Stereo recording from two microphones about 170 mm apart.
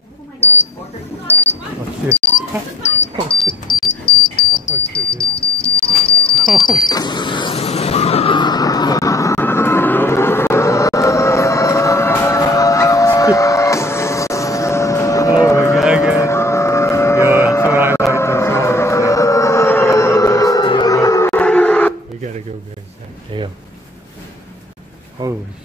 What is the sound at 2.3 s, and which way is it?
Speech, 40° left (ahead or behind).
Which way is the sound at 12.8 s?
20° left (ahead or behind).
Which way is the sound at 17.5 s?
20° left (ahead or behind).